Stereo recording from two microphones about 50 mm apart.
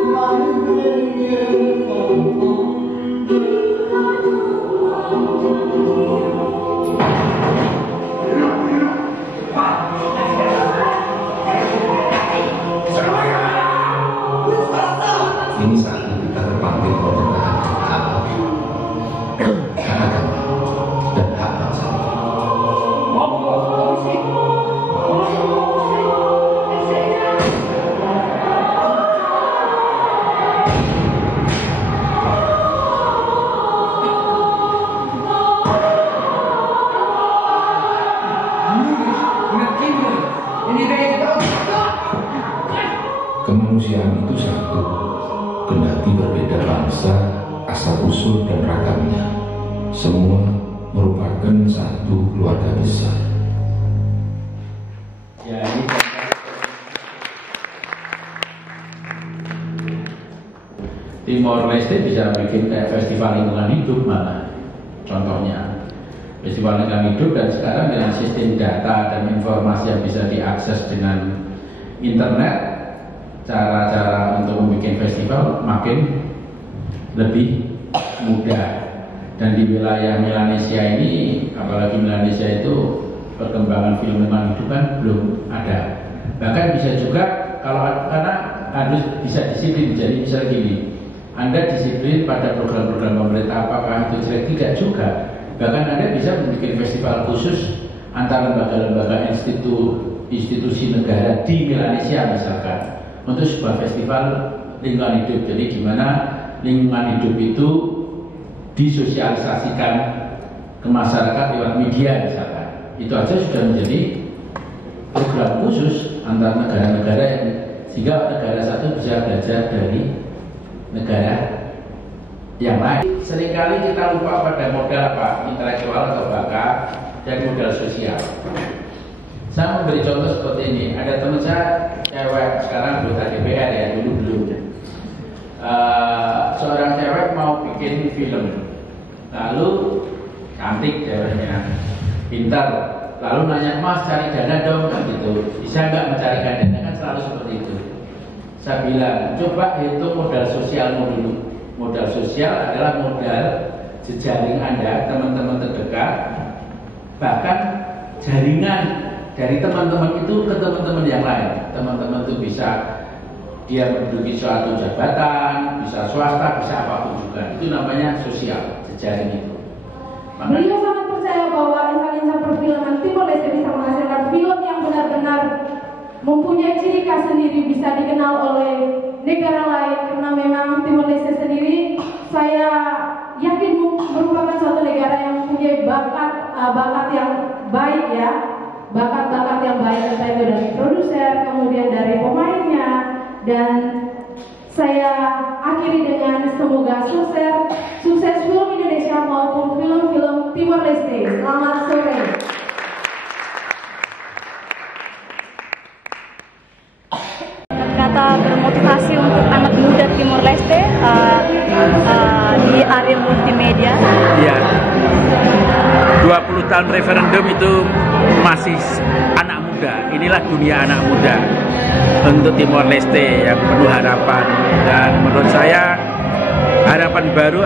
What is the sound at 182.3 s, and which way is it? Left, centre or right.
A woman's voice, right.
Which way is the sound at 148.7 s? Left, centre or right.
Right.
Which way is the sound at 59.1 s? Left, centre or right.
Right.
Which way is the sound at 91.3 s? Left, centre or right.
Right.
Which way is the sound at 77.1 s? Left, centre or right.
Right.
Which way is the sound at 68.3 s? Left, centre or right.
Right.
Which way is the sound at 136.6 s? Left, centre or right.
Right.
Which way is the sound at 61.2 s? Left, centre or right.
Right.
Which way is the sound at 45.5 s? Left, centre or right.
Right.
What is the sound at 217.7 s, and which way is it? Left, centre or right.
Music, right.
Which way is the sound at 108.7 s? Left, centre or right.
Right.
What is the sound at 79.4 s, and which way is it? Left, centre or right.
A man's voice, right.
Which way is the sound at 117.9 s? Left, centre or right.
Right.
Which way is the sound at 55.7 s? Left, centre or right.
Right.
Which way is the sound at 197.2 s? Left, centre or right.
Right.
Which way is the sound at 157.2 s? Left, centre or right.
Right.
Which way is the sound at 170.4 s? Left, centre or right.
Right.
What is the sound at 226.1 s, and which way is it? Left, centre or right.
Music, right.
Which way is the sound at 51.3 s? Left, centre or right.
Right.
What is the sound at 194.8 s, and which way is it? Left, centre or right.
Speech, right.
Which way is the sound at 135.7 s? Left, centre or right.
Right.